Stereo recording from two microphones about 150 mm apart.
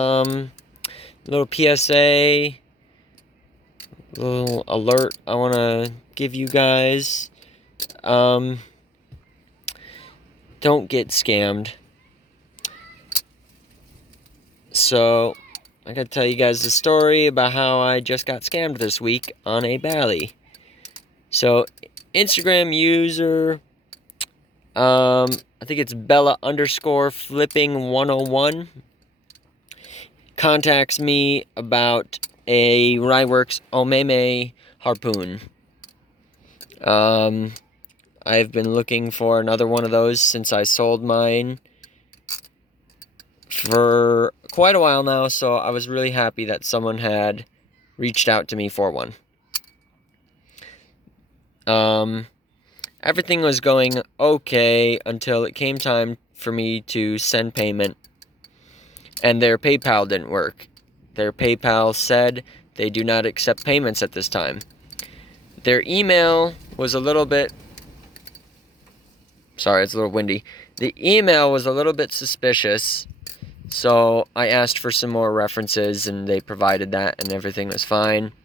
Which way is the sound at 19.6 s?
45° left (ahead or behind).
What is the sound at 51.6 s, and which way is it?
Speech, 40° left (ahead or behind).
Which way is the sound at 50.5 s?
50° left (ahead or behind).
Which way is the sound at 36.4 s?
55° left (ahead or behind).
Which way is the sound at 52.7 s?
30° left (ahead or behind).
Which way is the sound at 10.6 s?
40° left (ahead or behind).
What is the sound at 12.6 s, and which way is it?
Vehicle, 60° left (ahead or behind).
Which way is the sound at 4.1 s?
40° left (ahead or behind).